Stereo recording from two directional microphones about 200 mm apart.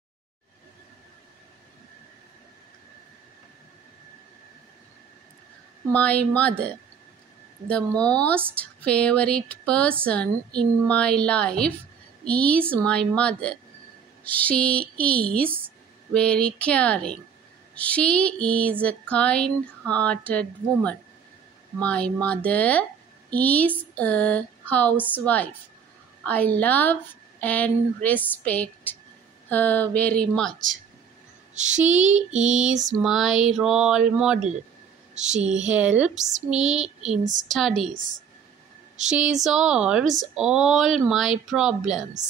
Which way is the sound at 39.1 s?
5° right (ahead or behind).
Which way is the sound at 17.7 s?
5° left (ahead or behind).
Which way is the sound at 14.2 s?
5° left (ahead or behind).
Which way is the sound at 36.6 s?
35° right (ahead or behind).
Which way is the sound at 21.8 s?
5° left (ahead or behind).